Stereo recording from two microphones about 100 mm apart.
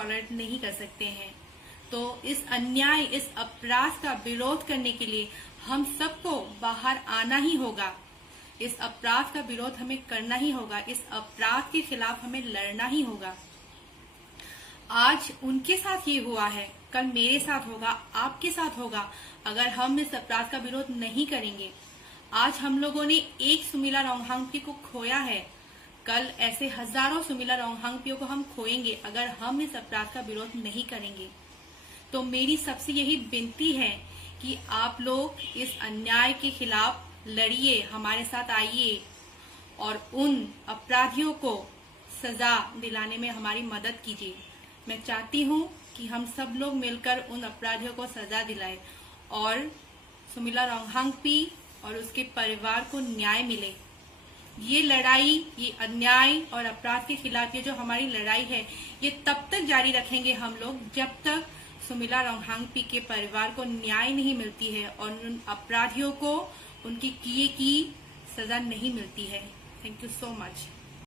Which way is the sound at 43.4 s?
15° left (ahead or behind).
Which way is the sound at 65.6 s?
10° left (ahead or behind).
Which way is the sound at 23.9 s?
5° left (ahead or behind).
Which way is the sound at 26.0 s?
15° left (ahead or behind).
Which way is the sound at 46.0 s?
10° left (ahead or behind).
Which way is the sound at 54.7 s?
10° left (ahead or behind).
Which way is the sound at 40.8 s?
15° left (ahead or behind).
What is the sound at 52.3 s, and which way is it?
A woman's voice, 10° left (ahead or behind).